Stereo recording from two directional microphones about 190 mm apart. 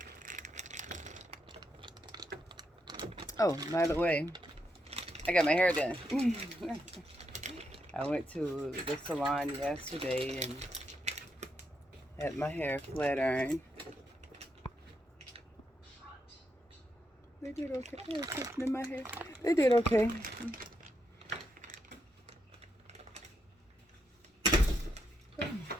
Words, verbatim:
Oh, by the way, I got my hair done. I went to the salon yesterday and had my hair flat ironed. They did okay. I had something in my hair. They did okay. Oh.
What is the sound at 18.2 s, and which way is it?
Speech, 15° right (ahead or behind).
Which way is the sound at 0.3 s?
40° right (ahead or behind).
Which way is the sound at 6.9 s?
35° right (ahead or behind).